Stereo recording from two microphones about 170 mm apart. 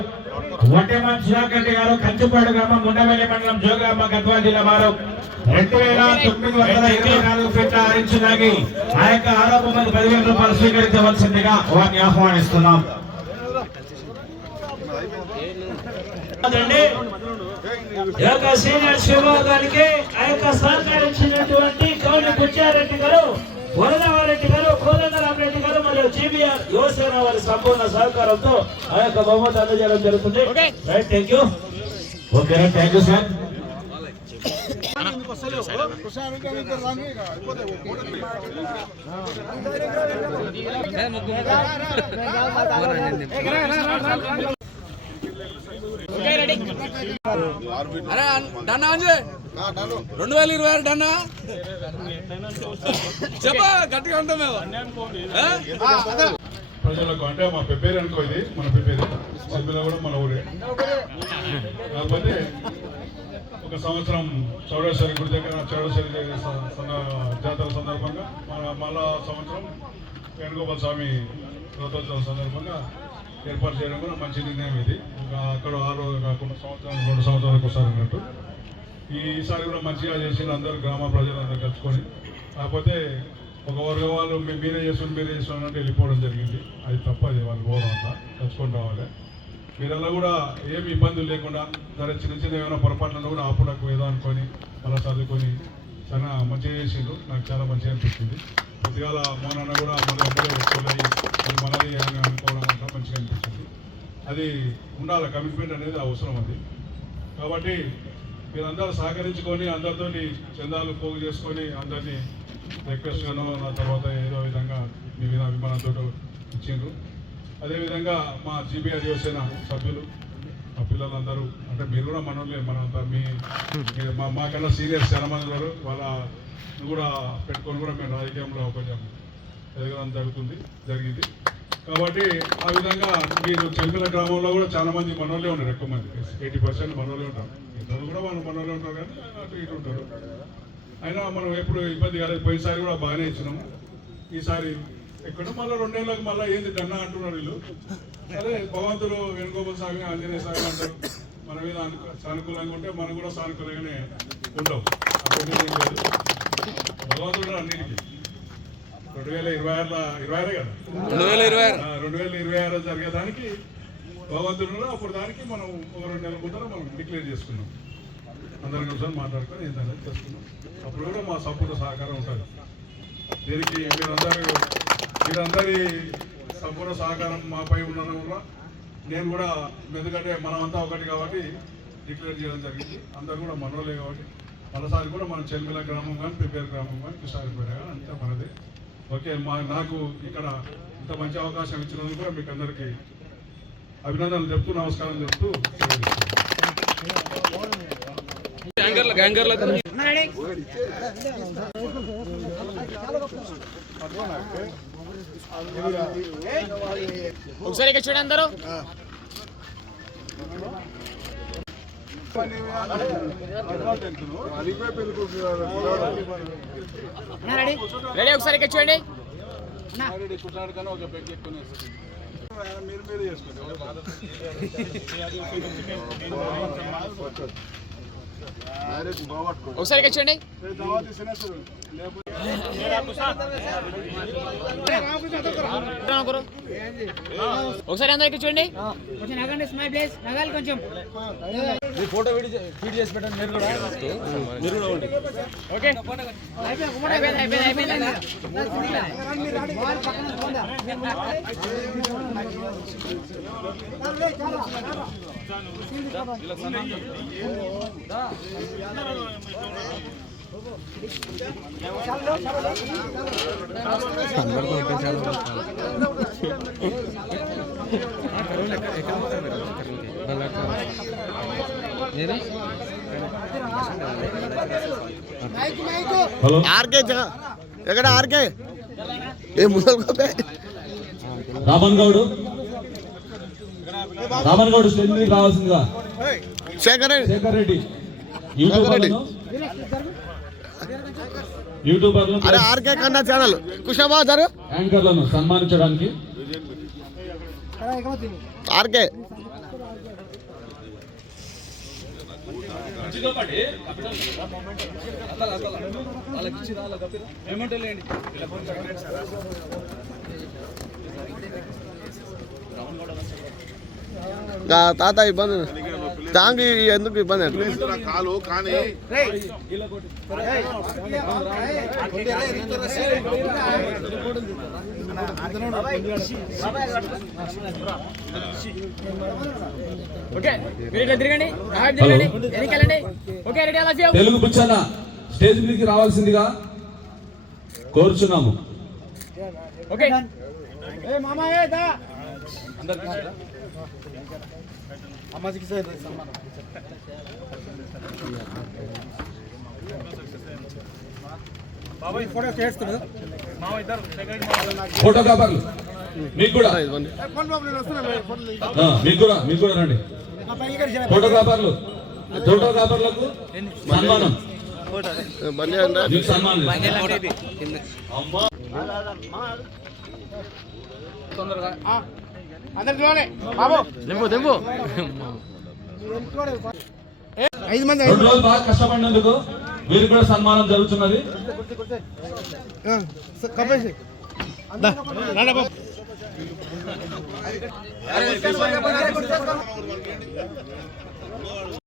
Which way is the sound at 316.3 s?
20° right (ahead or behind).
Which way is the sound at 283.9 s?
15° left (ahead or behind).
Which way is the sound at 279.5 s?
10° right (ahead or behind).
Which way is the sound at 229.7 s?
25° left (ahead or behind).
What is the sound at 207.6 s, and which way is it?
Speech, 30° left (ahead or behind).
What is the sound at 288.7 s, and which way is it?
A man's voice, 5° left (ahead or behind).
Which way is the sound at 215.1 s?
15° right (ahead or behind).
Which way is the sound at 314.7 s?
20° right (ahead or behind).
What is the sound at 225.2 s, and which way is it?
Speech, 20° right (ahead or behind).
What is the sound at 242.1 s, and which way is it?
Speech, 75° left (ahead or behind).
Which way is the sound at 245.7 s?
55° left (ahead or behind).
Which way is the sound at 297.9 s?
10° right (ahead or behind).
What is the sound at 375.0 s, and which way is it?
Speech, 10° right (ahead or behind).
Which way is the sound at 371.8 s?
55° left (ahead or behind).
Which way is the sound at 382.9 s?
55° left (ahead or behind).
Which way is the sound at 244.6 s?
35° left (ahead or behind).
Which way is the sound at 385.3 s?
50° left (ahead or behind).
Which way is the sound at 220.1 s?
20° right (ahead or behind).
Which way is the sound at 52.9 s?
40° right (ahead or behind).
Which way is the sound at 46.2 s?
60° left (ahead or behind).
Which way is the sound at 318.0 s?
30° right (ahead or behind).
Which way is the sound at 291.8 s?
35° right (ahead or behind).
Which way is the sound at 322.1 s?
5° right (ahead or behind).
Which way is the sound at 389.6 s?
40° right (ahead or behind).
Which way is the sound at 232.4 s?
35° left (ahead or behind).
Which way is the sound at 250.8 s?
Centre (ahead or behind).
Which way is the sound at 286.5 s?
10° right (ahead or behind).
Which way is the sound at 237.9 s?
30° left (ahead or behind).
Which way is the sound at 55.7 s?
25° right (ahead or behind).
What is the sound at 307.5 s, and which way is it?
Speech, 60° right (ahead or behind).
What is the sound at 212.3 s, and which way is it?
Speech, 15° right (ahead or behind).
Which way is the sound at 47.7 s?
30° right (ahead or behind).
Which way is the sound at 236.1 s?
25° left (ahead or behind).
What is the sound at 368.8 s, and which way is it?
Speech, 15° left (ahead or behind).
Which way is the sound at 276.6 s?
10° right (ahead or behind).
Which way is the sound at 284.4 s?
30° right (ahead or behind).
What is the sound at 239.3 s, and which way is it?
Speech, 55° left (ahead or behind).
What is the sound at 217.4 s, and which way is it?
Speech, 45° left (ahead or behind).